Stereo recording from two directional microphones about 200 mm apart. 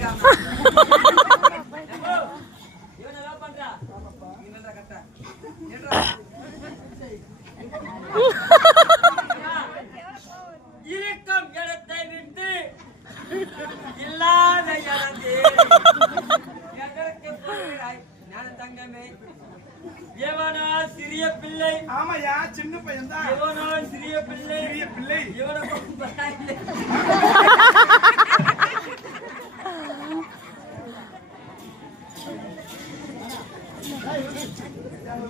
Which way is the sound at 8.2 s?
15° right (ahead or behind).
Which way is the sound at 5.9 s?
10° right (ahead or behind).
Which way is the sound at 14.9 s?
25° right (ahead or behind).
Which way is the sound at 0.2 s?
15° right (ahead or behind).